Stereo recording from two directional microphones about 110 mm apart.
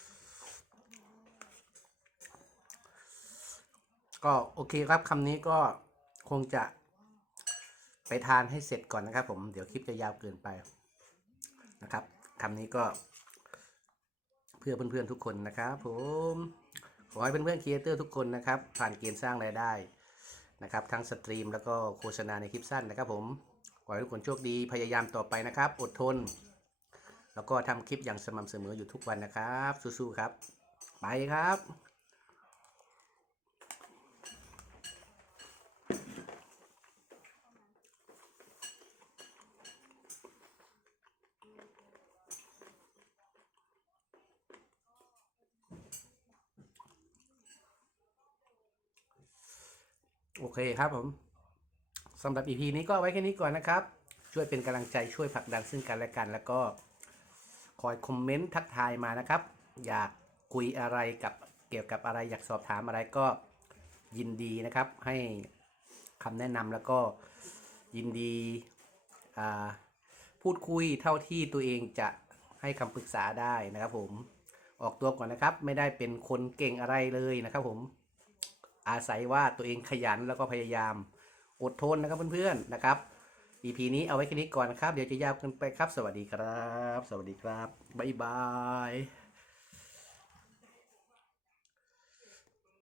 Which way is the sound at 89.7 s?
15° right (ahead or behind).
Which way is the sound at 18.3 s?
20° right (ahead or behind).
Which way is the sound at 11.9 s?
15° right (ahead or behind).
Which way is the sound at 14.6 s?
20° right (ahead or behind).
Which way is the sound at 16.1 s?
20° right (ahead or behind).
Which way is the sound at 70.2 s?
15° right (ahead or behind).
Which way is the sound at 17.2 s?
5° right (ahead or behind).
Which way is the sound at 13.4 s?
10° right (ahead or behind).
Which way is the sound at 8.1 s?
25° right (ahead or behind).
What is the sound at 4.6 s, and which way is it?
Speech, 15° right (ahead or behind).